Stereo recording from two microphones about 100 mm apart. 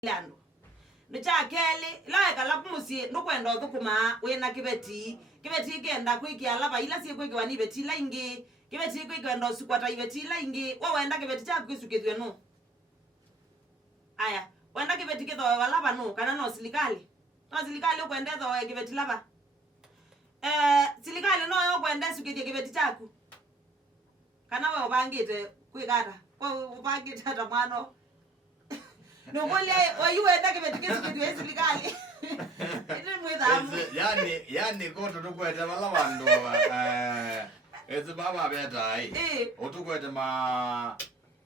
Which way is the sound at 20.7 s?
5° right (ahead or behind).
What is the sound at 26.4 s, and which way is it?
A woman's voice, 40° right (ahead or behind).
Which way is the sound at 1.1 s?
Centre (ahead or behind).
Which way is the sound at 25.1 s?
20° right (ahead or behind).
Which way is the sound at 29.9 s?
40° right (ahead or behind).